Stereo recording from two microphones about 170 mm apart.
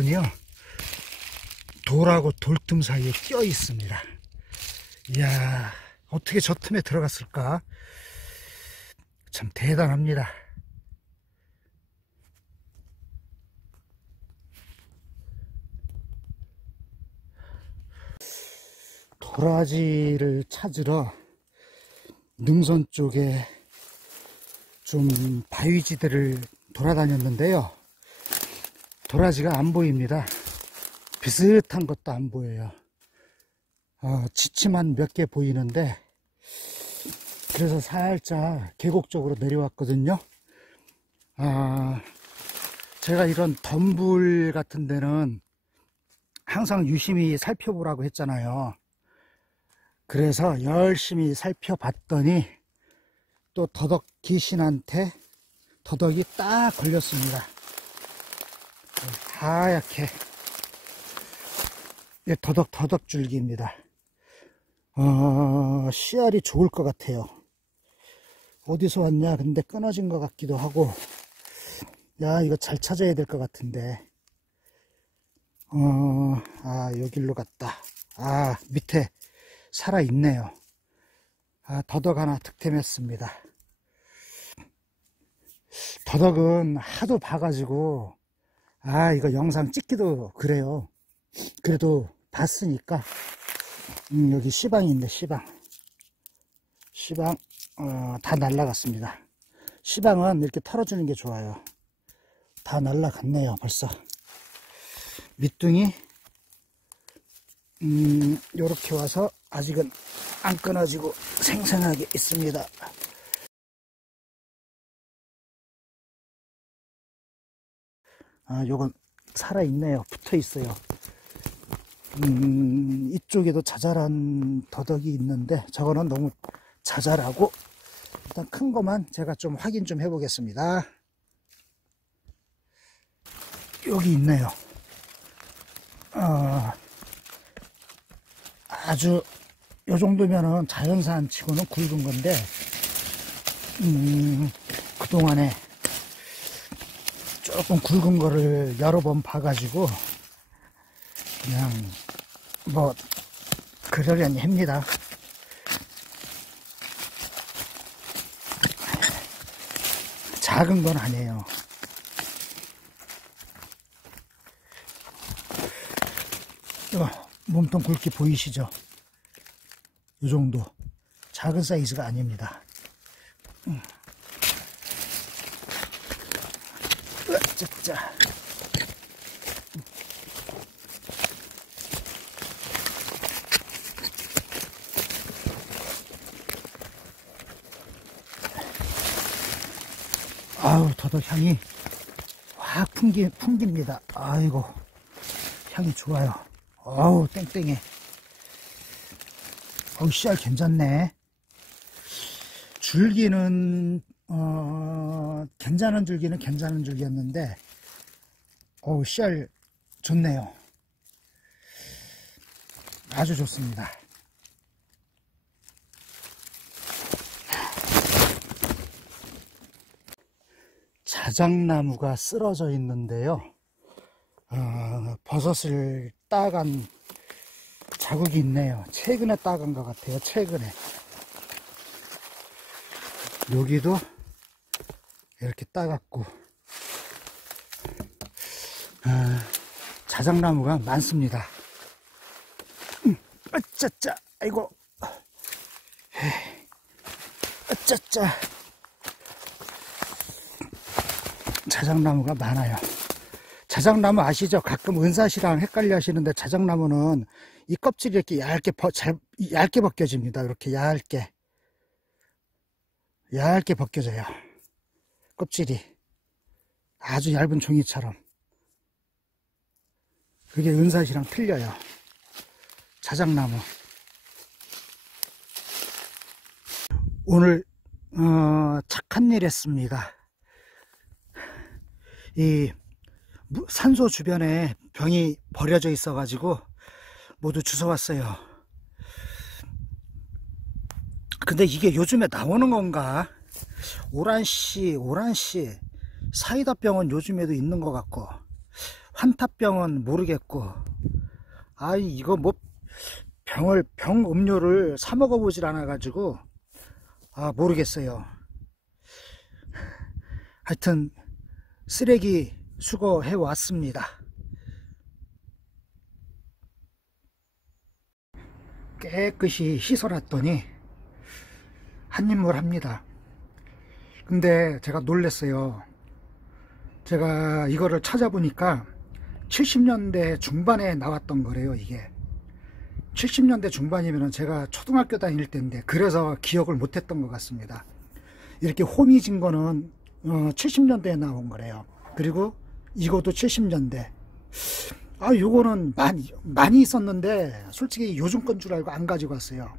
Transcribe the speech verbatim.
돌하고 돌틈 사이에 끼어 있습니다. 이야, 어떻게 저 틈에 들어갔을까? 참 대단합니다. 도라지를 찾으러 능선 쪽에 좀 바위지대를 돌아다녔는데요. 도라지가 안 보입니다. 비슷한 것도 안 보여요. 어, 지치만 몇 개 보이는데, 그래서 살짝 계곡 쪽으로 내려왔거든요. 아, 제가 이런 덤불 같은 데는 항상 유심히 살펴보라고 했잖아요. 그래서 열심히 살펴봤더니 또 더덕 귀신한테 더덕이 딱 걸렸습니다. 하얗게 더덕 더덕 줄기입니다. 어, 씨알이 좋을 것 같아요. 어디서 왔냐? 근데 끊어진 것 같기도 하고. 야, 이거 잘 찾아야 될 것 같은데. 어, 아, 여기로 갔다. 아, 밑에 살아있네요. 아, 더덕 하나 득템했습니다. 더덕은 하도 봐가지고, 아, 이거 영상 찍기도 그래요. 그래도 봤으니까. 음, 여기 씨방이 있네, 씨방. 씨방, 어, 다 날라갔습니다. 씨방은 이렇게 털어주는 게 좋아요. 다 날라갔네요, 벌써. 밑둥이, 음, 요렇게 와서 아직은 안 끊어지고 생생하게 있습니다. 아, 요건 살아있네요. 붙어 있어요. 음, 이쪽에도 자잘한 더덕이 있는데, 저거는 너무 자잘하고, 일단 큰 것만 제가 좀 확인 좀 해보겠습니다. 여기 있네요. 어, 아주 요 정도면은 자연산 치고는 굵은 건데, 음, 그동안에 조금 굵은 거를 여러 번 봐가지고 그냥 뭐 그러려니 합니다. 작은 건 아니에요. 어, 몸통 굵기 보이시죠? 이 정도. 작은 사이즈가 아닙니다. 음. 으짜짜. 아우, 더덕향이 확 풍기, 풍깁니다. 아이고, 향이 좋아요. 아우, 땡땡해. 어우, 씨알 괜찮네. 줄기는, 어, 괜찮은 줄기는 괜찮은 줄기였는데, 어우, 씨알 좋네요. 아주 좋습니다. 자작나무가 쓰러져 있는데요. 어, 버섯을 따간 자국이 있네요. 최근에 따간 것 같아요. 최근에. 여기도 이렇게 따갔고, 어, 자작나무가 많습니다. 음, 어쩌짜, 아이고, 어쩌짜. 자작나무가 많아요. 자작나무 아시죠? 가끔 은사시랑 헷갈려 하시는데, 자작나무는 이 껍질이 이렇게 얇게, 버, 잘, 얇게 벗겨집니다. 이렇게 얇게. 얇게 벗겨져요. 껍질이. 아주 얇은 종이처럼. 그게 은사시랑 틀려요. 자작나무. 오늘, 어, 착한 일 했습니다. 이 산소 주변에 병이 버려져 있어 가지고 모두 주워왔어요. 근데 이게 요즘에 나오는 건가? 오란씨 오란씨 사이다병은 요즘에도 있는 것 같고, 환타병은 모르겠고, 아 이거 뭐 병을 병 음료를 사 먹어보질 않아 가지고 아 모르겠어요. 하여튼 쓰레기 수거해 왔습니다. 깨끗이 씻어놨더니 한입물 합니다. 근데 제가 놀랐어요. 제가 이거를 찾아보니까 칠십 년대 중반에 나왔던 거래요. 이게 칠십 년대 중반이면 제가 초등학교 다닐 때인데, 그래서 기억을 못했던 것 같습니다. 이렇게 홈이 진 거는 어, 칠십 년대에 나온 거래요. 그리고 이것도 칠십 년대. 아, 요거는 많이, 많이 있었는데, 솔직히 요즘 건 줄 알고 안 가지고 왔어요.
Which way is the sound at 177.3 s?
5° right (ahead or behind).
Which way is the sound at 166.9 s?
5° left (ahead or behind).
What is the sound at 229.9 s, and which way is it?
Speech, 25° right (ahead or behind).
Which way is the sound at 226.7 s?
35° right (ahead or behind).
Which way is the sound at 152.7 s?
5° right (ahead or behind).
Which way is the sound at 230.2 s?
10° right (ahead or behind).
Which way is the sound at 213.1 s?
10° left (ahead or behind).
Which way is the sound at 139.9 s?
5° right (ahead or behind).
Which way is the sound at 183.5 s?
20° left (ahead or behind).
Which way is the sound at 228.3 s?
10° right (ahead or behind).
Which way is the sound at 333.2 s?
Centre (ahead or behind).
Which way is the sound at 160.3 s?
Centre (ahead or behind).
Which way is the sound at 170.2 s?
Centre (ahead or behind).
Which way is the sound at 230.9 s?
15° right (ahead or behind).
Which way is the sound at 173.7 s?
10° right (ahead or behind).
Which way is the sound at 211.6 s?
Centre (ahead or behind).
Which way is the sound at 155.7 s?
25° left (ahead or behind).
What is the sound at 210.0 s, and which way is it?
Speech, 5° left (ahead or behind).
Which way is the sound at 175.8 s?
20° left (ahead or behind).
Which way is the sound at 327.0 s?
5° left (ahead or behind).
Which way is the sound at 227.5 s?
10° right (ahead or behind).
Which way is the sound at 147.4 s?
5° right (ahead or behind).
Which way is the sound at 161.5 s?
20° left (ahead or behind).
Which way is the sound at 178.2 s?
30° left (ahead or behind).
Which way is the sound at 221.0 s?
10° right (ahead or behind).